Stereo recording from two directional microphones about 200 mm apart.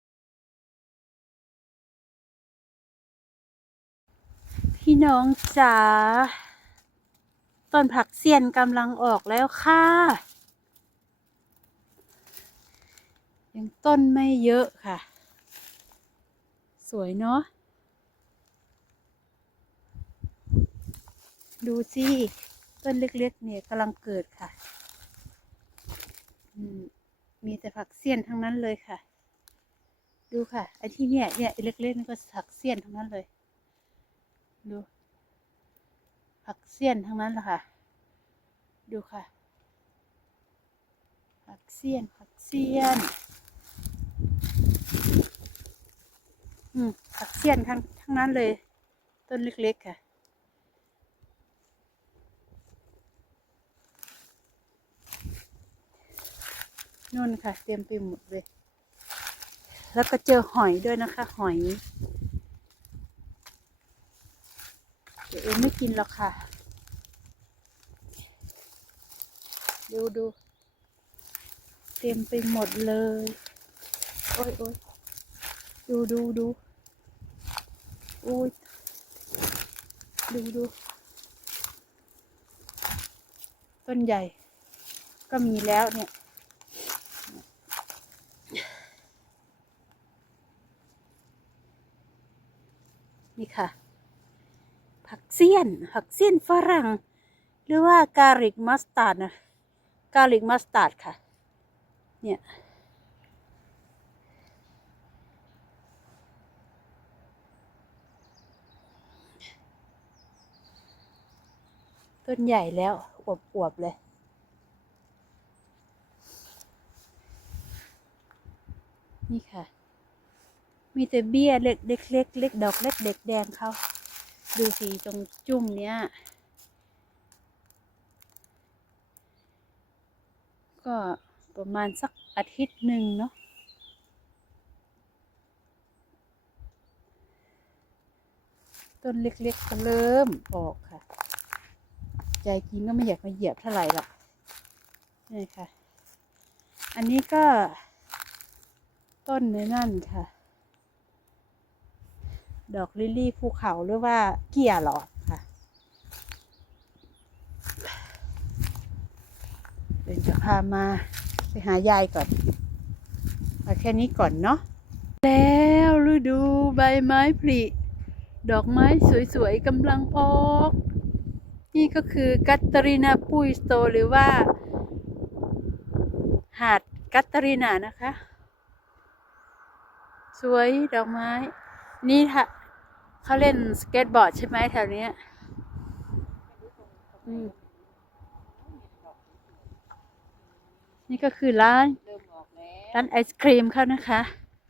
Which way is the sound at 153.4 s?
Centre (ahead or behind).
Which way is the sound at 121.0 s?
5° right (ahead or behind).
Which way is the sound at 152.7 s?
10° right (ahead or behind).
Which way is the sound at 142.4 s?
20° right (ahead or behind).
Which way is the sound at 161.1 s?
Centre (ahead or behind).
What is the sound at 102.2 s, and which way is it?
Speech, 10° right (ahead or behind).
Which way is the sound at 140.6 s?
15° right (ahead or behind).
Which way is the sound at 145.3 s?
5° right (ahead or behind).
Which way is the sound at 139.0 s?
15° right (ahead or behind).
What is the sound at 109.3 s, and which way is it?
Whispering, centre (ahead or behind).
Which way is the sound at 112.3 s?
Centre (ahead or behind).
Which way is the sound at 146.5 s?
Centre (ahead or behind).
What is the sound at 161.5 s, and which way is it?
Speech, 15° right (ahead or behind).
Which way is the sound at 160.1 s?
10° right (ahead or behind).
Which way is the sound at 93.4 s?
Centre (ahead or behind).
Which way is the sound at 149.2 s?
5° right (ahead or behind).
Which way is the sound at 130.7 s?
Centre (ahead or behind).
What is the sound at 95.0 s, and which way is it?
A woman's voice, 5° right (ahead or behind).